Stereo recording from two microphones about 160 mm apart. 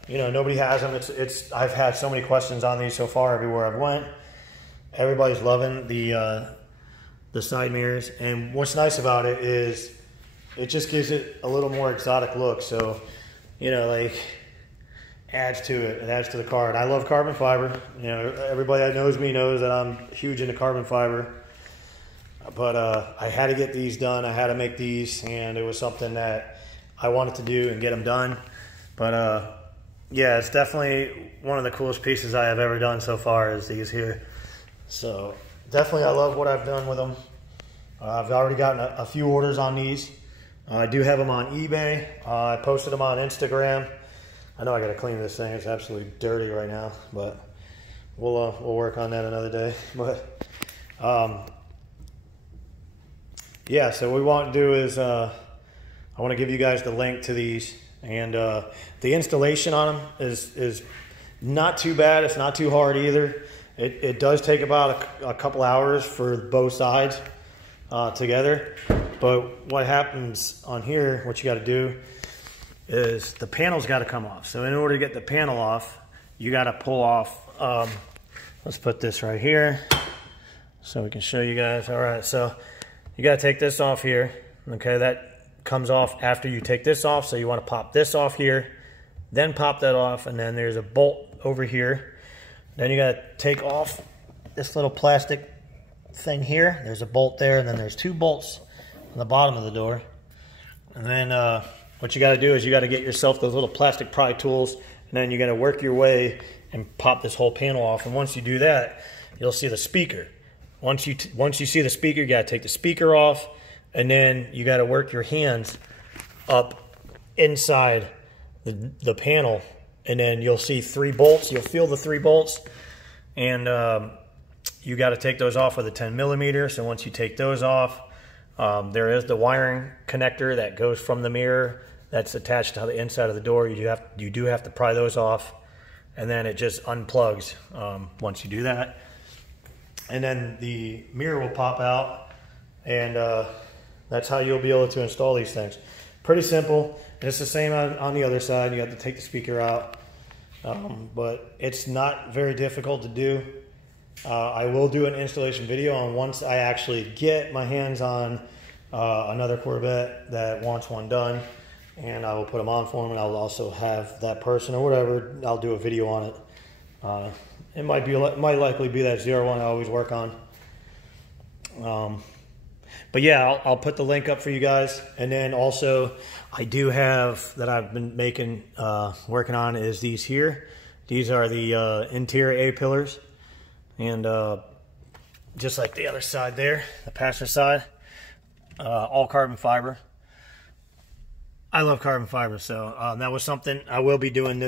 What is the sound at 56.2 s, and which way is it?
Speech, 30° left (ahead or behind).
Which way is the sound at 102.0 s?
25° left (ahead or behind).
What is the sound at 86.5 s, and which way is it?
A man's voice, 15° left (ahead or behind).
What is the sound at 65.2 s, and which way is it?
Speech, 20° left (ahead or behind).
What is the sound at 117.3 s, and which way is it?
Speech, 30° left (ahead or behind).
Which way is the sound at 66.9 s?
35° left (ahead or behind).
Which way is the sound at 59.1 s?
25° left (ahead or behind).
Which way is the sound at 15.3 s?
20° left (ahead or behind).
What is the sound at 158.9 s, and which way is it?
Speech, 50° left (ahead or behind).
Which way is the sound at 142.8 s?
15° left (ahead or behind).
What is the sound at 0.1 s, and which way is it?
A man's voice, 40° left (ahead or behind).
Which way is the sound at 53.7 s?
25° left (ahead or behind).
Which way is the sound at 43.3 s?
20° left (ahead or behind).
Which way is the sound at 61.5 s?
35° left (ahead or behind).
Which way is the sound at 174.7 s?
30° left (ahead or behind).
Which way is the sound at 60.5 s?
45° left (ahead or behind).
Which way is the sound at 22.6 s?
25° left (ahead or behind).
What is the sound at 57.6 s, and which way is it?
Speech, 50° left (ahead or behind).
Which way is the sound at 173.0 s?
55° left (ahead or behind).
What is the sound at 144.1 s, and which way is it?
A man's voice, 30° left (ahead or behind).